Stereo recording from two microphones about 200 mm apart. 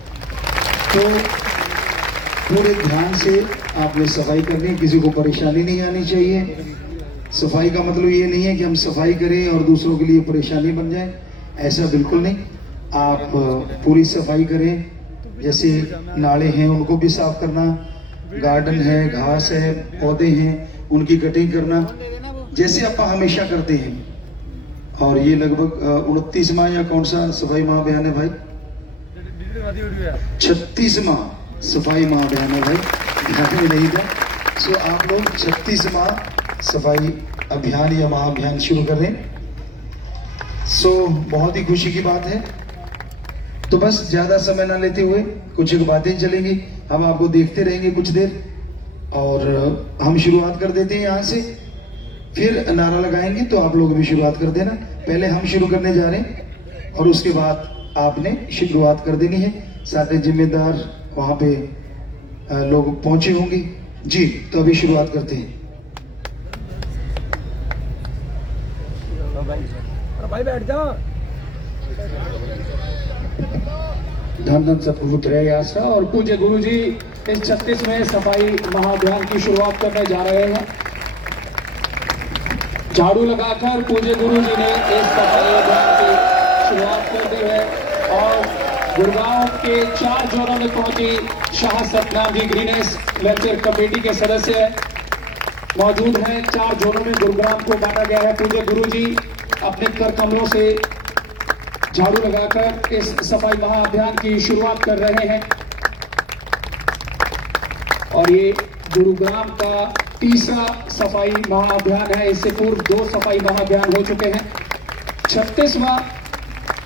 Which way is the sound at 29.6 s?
55° left (ahead or behind).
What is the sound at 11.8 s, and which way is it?
A man's voice, 45° left (ahead or behind).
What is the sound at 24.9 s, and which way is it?
A man's voice, 55° left (ahead or behind).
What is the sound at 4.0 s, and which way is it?
A man's voice, 45° left (ahead or behind).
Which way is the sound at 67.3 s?
25° right (ahead or behind).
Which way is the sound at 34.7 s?
25° left (ahead or behind).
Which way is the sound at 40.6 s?
35° left (ahead or behind).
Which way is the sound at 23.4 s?
55° left (ahead or behind).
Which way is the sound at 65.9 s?
10° right (ahead or behind).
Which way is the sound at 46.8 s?
50° left (ahead or behind).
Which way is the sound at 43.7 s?
55° left (ahead or behind).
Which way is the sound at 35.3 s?
45° left (ahead or behind).